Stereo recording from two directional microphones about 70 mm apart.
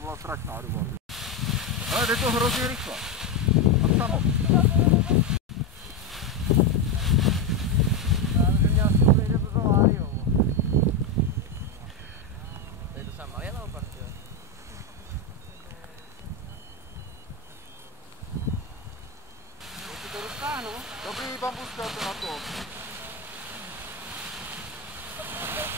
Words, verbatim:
Byla strašná doba. Ale jde to hrozně rychle. A samo. Já asi bude to za Láriou. Tady to sama jela opak, jo? To roztáhnu. Dobrý bambuska to na to.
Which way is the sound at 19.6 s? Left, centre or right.
Centre.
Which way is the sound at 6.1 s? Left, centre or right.
Centre.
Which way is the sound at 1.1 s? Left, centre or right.
Centre.